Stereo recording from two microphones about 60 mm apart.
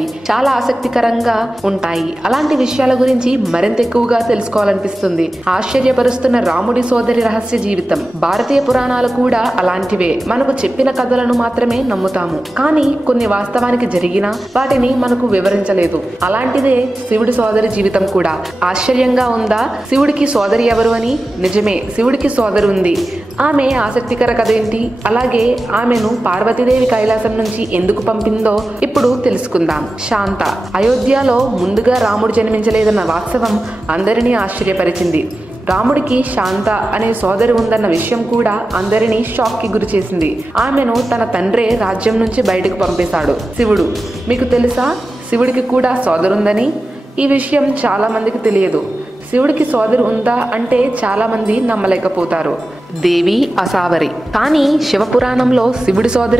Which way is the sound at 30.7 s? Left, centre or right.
Centre.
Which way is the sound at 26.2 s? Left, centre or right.
Right.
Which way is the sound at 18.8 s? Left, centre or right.
Centre.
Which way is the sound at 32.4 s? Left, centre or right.
Right.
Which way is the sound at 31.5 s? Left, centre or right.
Centre.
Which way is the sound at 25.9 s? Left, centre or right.
Centre.